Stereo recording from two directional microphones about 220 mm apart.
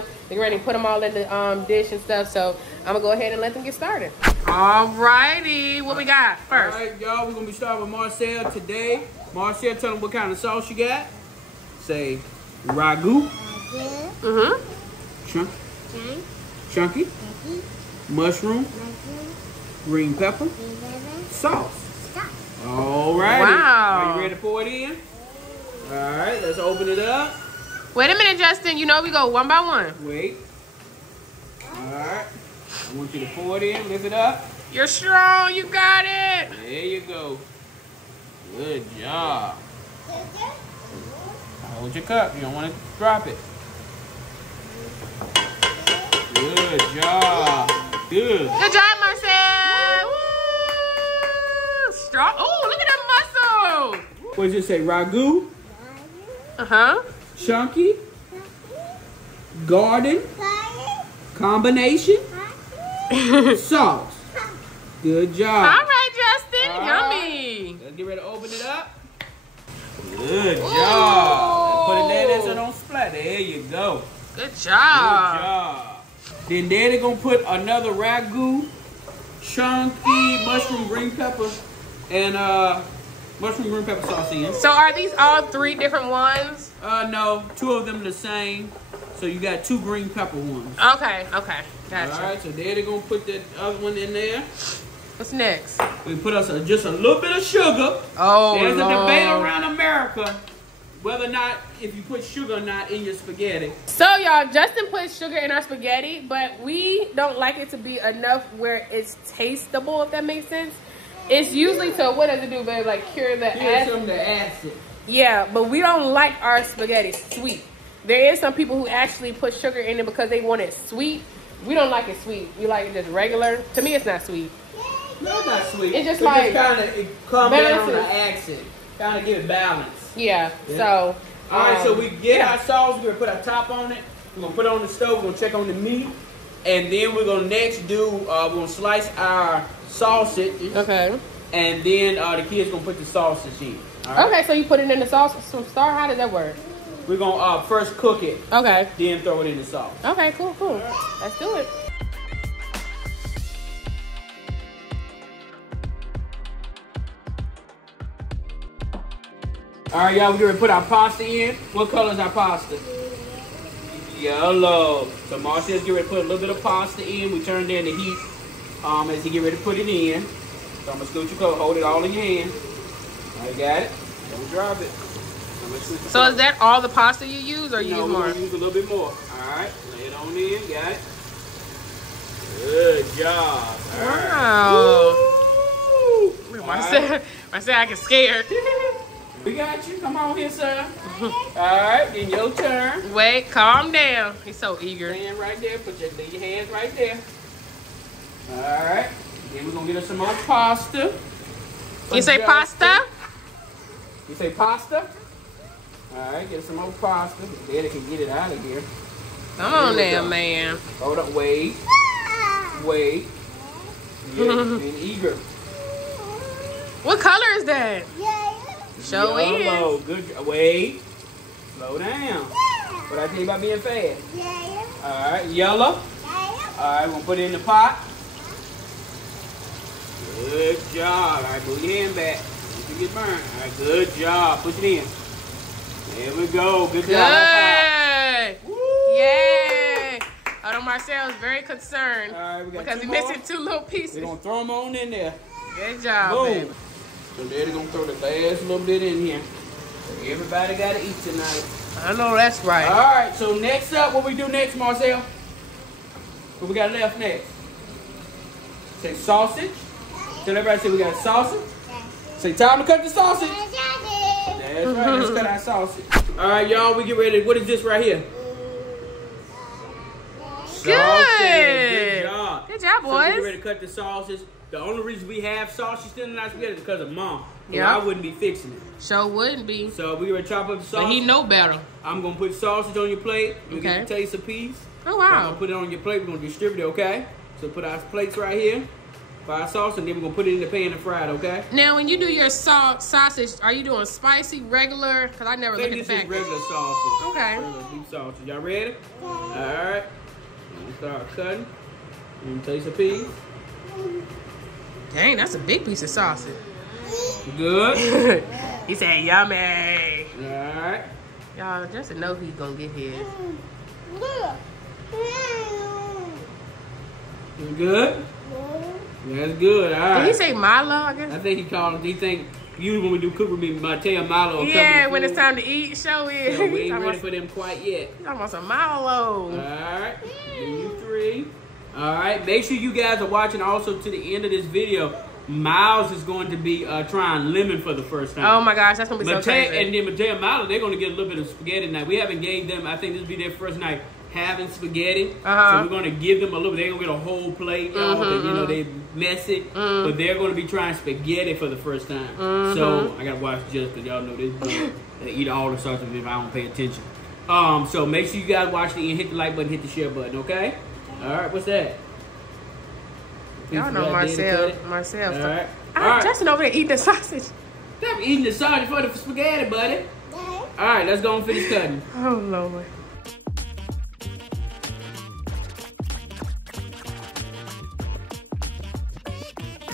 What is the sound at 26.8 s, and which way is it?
Speech, 5° right (ahead or behind).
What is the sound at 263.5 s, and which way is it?
Child singing, centre (ahead or behind).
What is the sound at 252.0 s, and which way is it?
A woman's voice, 5° right (ahead or behind).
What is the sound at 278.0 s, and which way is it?
A man's voice, centre (ahead or behind).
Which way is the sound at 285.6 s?
5° right (ahead or behind).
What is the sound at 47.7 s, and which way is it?
Music, 5° right (ahead or behind).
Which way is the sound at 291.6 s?
20° right (ahead or behind).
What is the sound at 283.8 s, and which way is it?
A woman's voice, 20° right (ahead or behind).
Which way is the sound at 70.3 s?
5° right (ahead or behind).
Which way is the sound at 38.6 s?
5° right (ahead or behind).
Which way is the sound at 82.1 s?
5° right (ahead or behind).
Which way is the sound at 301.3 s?
Centre (ahead or behind).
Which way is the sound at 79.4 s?
Centre (ahead or behind).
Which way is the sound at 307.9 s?
10° right (ahead or behind).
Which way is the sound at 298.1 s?
5° right (ahead or behind).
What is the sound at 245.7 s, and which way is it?
Speech, 5° right (ahead or behind).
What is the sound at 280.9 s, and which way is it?
A woman's voice, 25° right (ahead or behind).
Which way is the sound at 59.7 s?
Centre (ahead or behind).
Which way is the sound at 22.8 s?
5° right (ahead or behind).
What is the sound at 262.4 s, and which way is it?
A woman's voice, 20° right (ahead or behind).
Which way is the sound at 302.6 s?
5° right (ahead or behind).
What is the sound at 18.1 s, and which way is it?
Speech, 5° right (ahead or behind).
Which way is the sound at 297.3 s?
15° right (ahead or behind).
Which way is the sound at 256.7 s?
5° right (ahead or behind).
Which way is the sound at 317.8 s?
5° right (ahead or behind).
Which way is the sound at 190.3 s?
Centre (ahead or behind).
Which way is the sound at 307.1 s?
Centre (ahead or behind).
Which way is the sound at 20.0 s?
5° right (ahead or behind).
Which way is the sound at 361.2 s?
5° right (ahead or behind).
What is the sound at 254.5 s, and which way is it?
A woman's voice, centre (ahead or behind).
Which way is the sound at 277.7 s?
10° right (ahead or behind).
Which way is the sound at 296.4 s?
5° right (ahead or behind).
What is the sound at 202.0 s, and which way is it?
A woman's voice, centre (ahead or behind).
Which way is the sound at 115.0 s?
10° right (ahead or behind).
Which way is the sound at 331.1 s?
5° right (ahead or behind).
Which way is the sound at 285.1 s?
20° right (ahead or behind).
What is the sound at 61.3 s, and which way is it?
A woman's voice, centre (ahead or behind).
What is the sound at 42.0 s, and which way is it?
Female singing, 5° right (ahead or behind).